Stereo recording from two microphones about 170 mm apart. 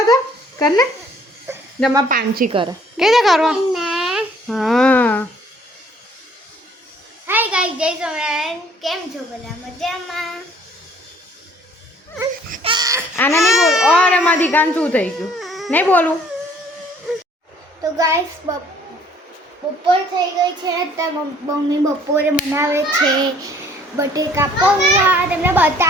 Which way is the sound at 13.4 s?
Centre (ahead or behind).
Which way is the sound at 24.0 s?
15° right (ahead or behind).